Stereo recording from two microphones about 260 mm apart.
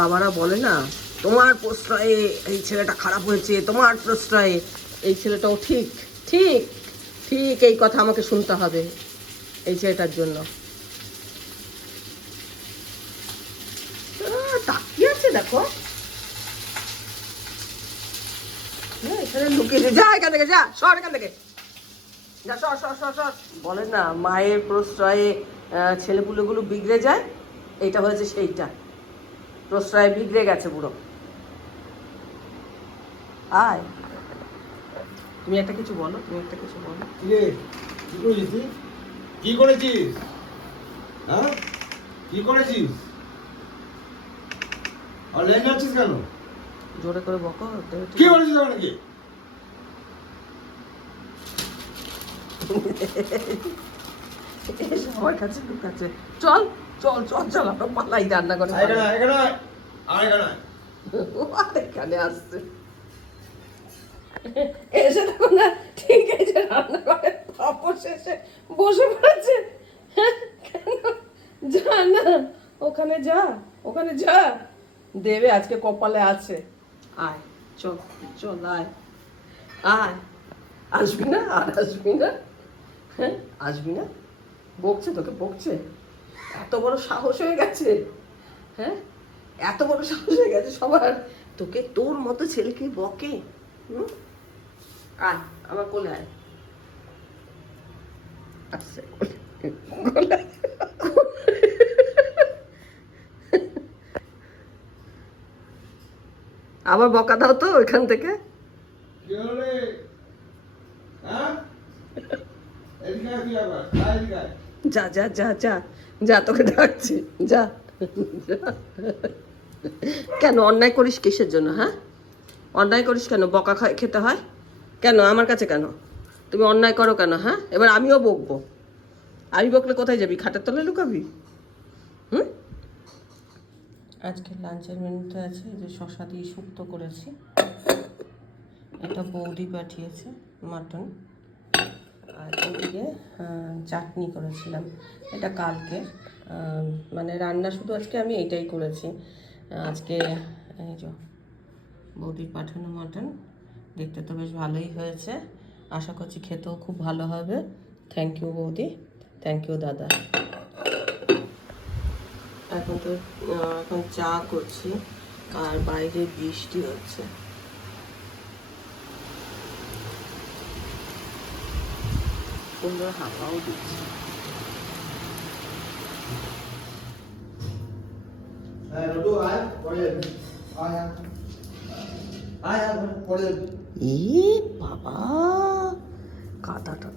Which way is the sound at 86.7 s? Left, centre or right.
Centre.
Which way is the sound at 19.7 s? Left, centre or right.
Centre.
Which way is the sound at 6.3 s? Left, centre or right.
Centre.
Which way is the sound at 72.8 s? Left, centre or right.
Right.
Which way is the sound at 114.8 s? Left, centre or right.
Centre.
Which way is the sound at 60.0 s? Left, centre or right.
Centre.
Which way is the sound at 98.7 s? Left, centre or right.
Centre.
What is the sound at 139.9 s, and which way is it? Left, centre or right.
A woman's voice, centre.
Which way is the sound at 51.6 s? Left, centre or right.
Centre.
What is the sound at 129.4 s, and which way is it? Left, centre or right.
Speech, centre.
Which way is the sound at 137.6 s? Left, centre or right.
Centre.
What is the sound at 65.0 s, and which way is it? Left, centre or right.
Speech, centre.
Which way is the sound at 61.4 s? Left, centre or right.
Centre.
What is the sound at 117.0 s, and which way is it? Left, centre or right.
A woman's voice, centre.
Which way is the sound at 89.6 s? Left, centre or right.
Centre.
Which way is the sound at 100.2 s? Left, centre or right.
Centre.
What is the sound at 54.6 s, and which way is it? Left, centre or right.
A man's voice, centre.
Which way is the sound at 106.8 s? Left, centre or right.
Centre.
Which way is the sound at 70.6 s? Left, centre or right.
Centre.